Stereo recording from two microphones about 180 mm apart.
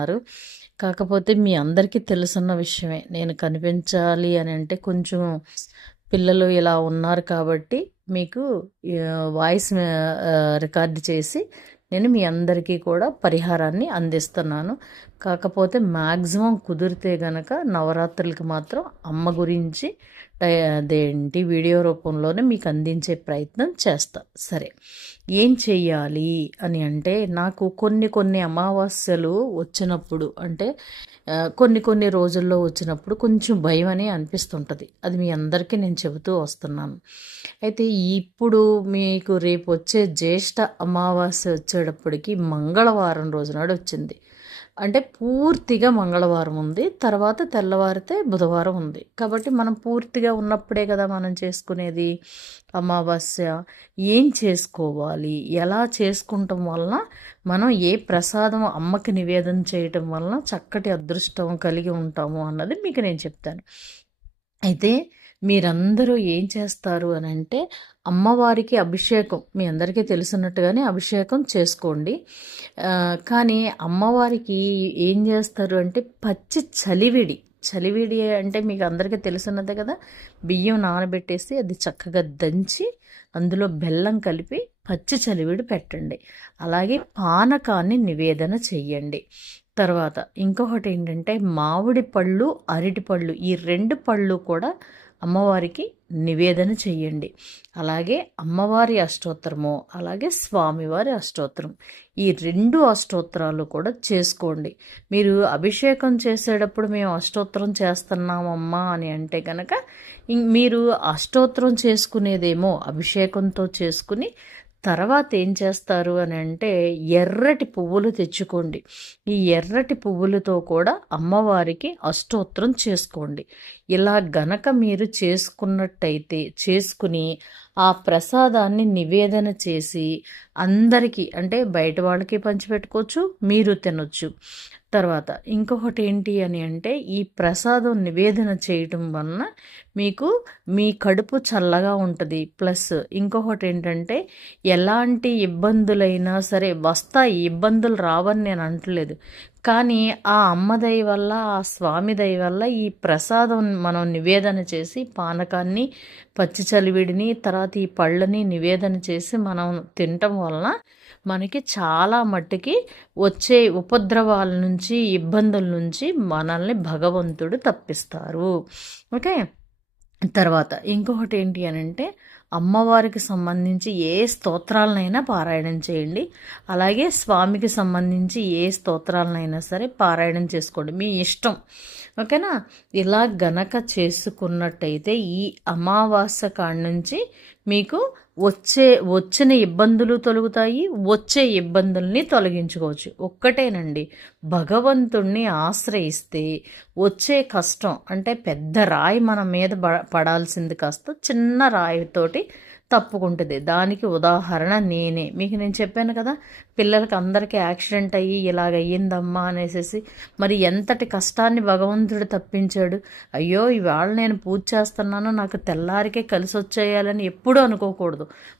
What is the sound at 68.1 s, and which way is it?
Speech, 15° right (ahead or behind).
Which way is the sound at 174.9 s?
10° right (ahead or behind).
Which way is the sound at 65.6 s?
15° right (ahead or behind).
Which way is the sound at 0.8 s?
20° right (ahead or behind).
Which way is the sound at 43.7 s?
20° right (ahead or behind).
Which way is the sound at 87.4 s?
10° right (ahead or behind).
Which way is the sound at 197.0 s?
10° right (ahead or behind).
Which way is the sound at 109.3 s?
15° right (ahead or behind).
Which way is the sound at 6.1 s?
25° right (ahead or behind).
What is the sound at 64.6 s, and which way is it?
Speech, 15° right (ahead or behind).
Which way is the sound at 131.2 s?
15° right (ahead or behind).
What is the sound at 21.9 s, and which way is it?
Speech, 15° right (ahead or behind).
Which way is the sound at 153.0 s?
15° right (ahead or behind).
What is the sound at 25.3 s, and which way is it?
Speech, 10° right (ahead or behind).